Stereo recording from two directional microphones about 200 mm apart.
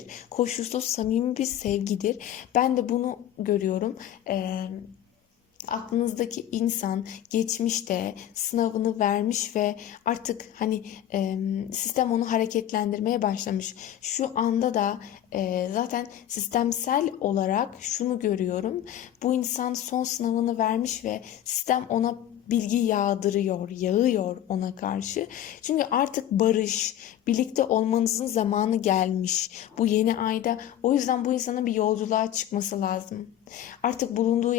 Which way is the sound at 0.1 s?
35° left (ahead or behind).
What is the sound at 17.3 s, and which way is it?
Speech, 40° left (ahead or behind).